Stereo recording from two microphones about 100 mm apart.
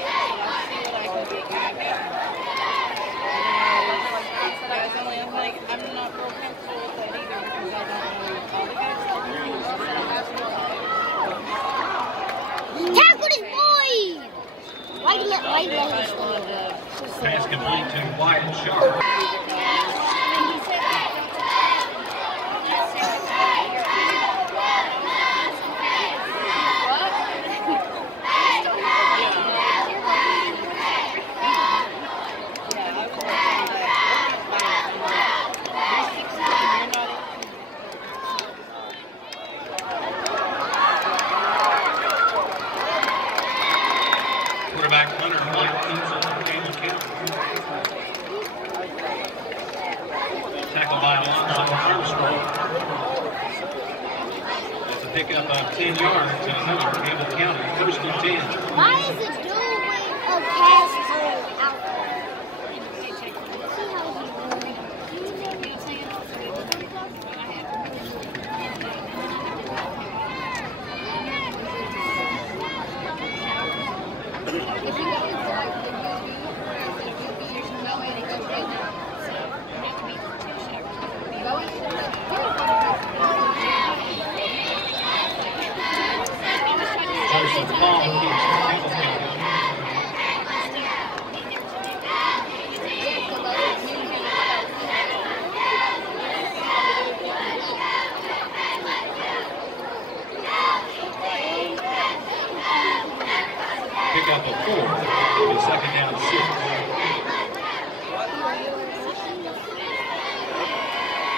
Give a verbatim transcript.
Pass complete to Wyatt Sharp. Quarterback Hunter White keeps on the game account. Tackled by Alonzo Armstrong. That's a pickup of ten yards to Hunter, Campbell County, first and ten. Why is it doing a pass out? If you go to like the U B, the U B, there's no way to go right now. So you have to be two shepherds. If you go into the middle, Joseph Paul keeps Campbell County. Pick up a four. It'll be second down six.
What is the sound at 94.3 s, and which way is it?
Crowd, 5° right (ahead or behind).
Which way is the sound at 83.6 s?
Centre (ahead or behind).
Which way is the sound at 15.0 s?
70° right (ahead or behind).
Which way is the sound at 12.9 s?
75° right (ahead or behind).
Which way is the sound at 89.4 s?
Centre (ahead or behind).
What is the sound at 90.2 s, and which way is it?
Crowd, 5° right (ahead or behind).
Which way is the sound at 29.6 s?
5° right (ahead or behind).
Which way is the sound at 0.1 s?
Centre (ahead or behind).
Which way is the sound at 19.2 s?
Centre (ahead or behind).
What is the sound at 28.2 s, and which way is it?
Crowd, centre (ahead or behind).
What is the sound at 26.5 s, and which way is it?
Run, centre (ahead or behind).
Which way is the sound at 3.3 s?
5° right (ahead or behind).